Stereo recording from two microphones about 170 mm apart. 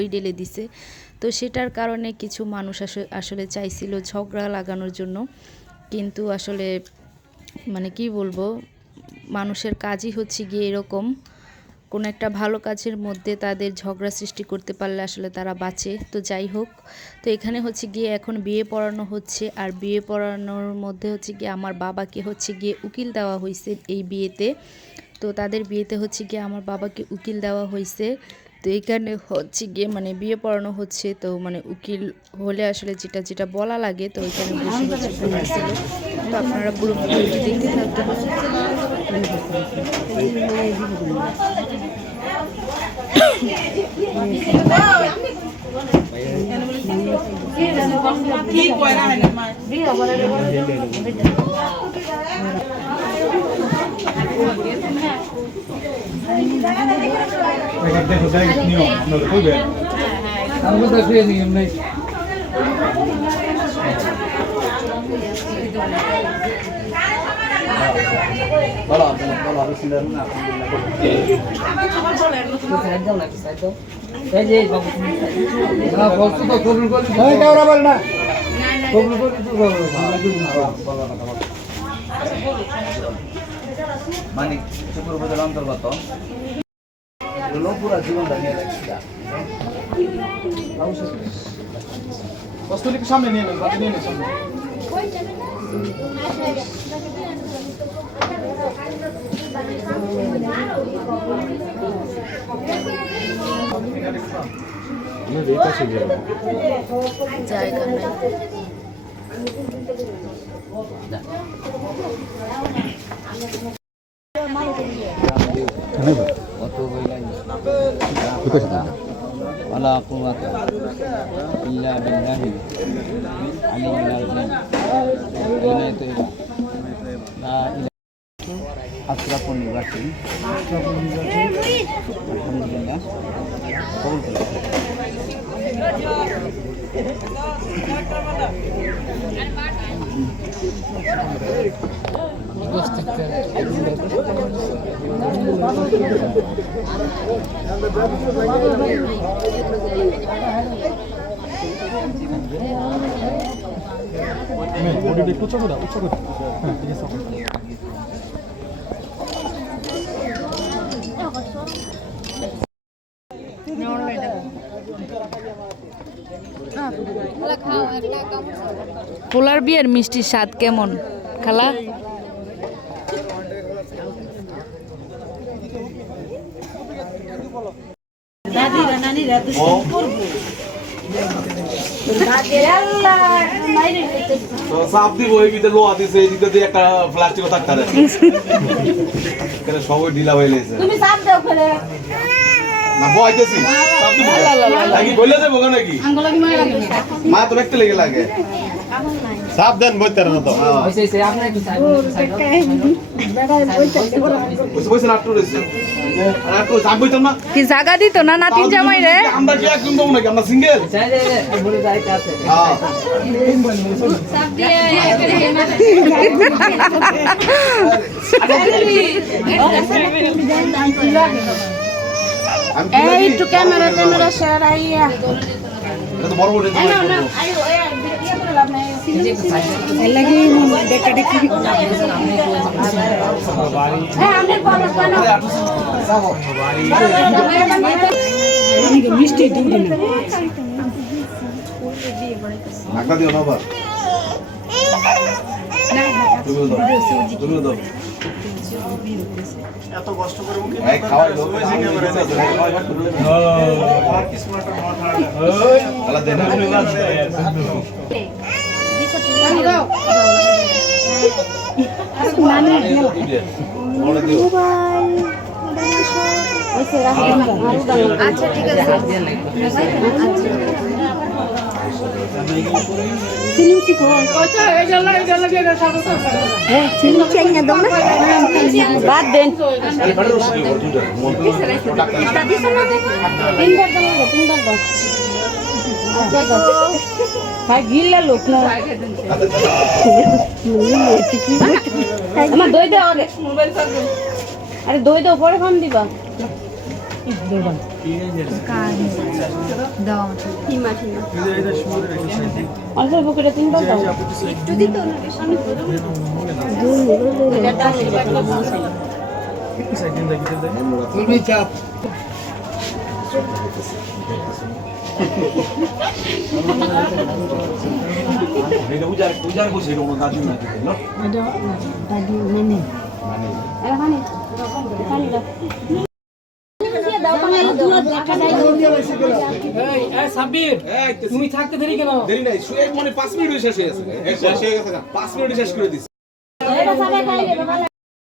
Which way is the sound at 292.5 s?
20° right (ahead or behind).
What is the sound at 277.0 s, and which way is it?
A woman's voice, 10° left (ahead or behind).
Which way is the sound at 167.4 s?
55° right (ahead or behind).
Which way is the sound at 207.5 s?
20° left (ahead or behind).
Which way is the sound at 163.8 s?
65° left (ahead or behind).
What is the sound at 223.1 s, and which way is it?
Speech, 10° left (ahead or behind).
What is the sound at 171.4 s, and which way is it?
Speech, 45° left (ahead or behind).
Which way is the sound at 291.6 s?
10° right (ahead or behind).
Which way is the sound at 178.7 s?
35° left (ahead or behind).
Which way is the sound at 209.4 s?
30° left (ahead or behind).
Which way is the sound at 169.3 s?
65° left (ahead or behind).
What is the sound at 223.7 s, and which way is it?
Speech, 10° right (ahead or behind).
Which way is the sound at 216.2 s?
15° left (ahead or behind).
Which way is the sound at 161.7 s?
45° right (ahead or behind).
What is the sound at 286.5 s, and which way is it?
Speech, 20° right (ahead or behind).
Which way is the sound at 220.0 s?
40° left (ahead or behind).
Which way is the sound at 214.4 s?
75° left (ahead or behind).